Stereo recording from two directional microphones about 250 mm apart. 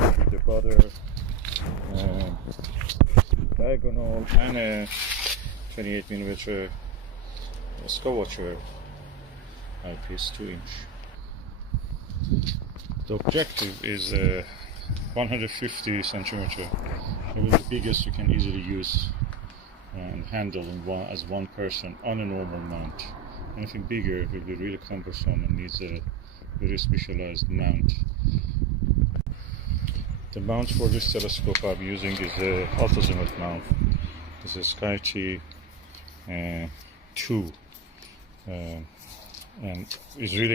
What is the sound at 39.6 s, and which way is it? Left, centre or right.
Speech, centre.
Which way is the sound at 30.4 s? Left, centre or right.
Centre.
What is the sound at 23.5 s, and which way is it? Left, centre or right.
Speech, right.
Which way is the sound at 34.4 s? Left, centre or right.
Centre.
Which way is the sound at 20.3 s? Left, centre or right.
Right.